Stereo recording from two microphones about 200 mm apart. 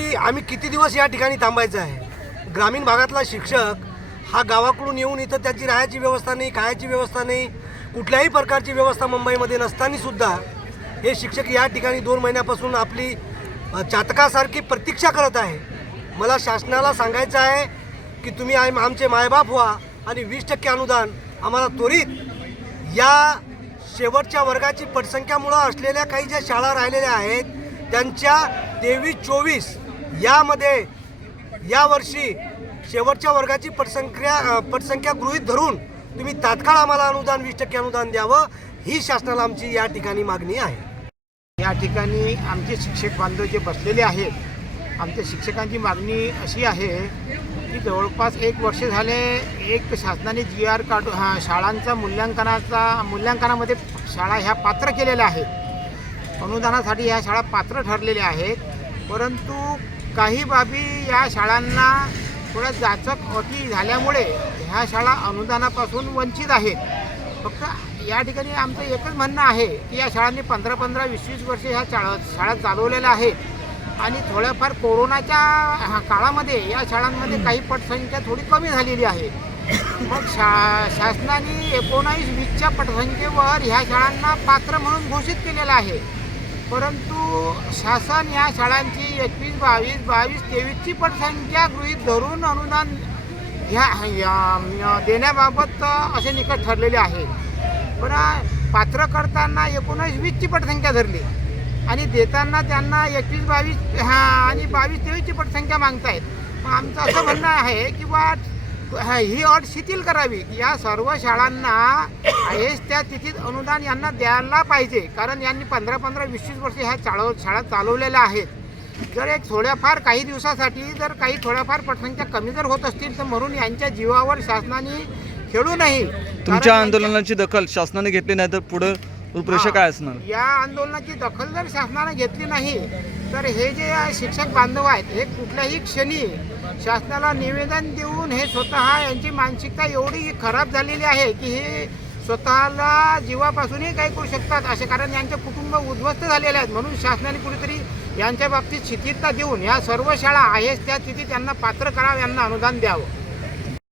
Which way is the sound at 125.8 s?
25° left (ahead or behind).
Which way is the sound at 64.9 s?
5° left (ahead or behind).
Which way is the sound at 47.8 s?
5° left (ahead or behind).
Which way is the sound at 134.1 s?
20° left (ahead or behind).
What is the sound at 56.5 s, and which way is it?
Speech, 5° left (ahead or behind).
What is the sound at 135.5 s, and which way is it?
Speech, 25° left (ahead or behind).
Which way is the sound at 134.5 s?
5° left (ahead or behind).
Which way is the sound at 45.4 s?
Centre (ahead or behind).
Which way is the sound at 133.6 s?
Centre (ahead or behind).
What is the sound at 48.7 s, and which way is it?
Speech, 25° left (ahead or behind).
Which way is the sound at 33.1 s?
Centre (ahead or behind).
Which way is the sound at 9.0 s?
5° left (ahead or behind).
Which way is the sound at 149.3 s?
5° left (ahead or behind).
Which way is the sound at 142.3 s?
5° left (ahead or behind).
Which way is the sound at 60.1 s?
5° left (ahead or behind).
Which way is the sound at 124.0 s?
5° left (ahead or behind).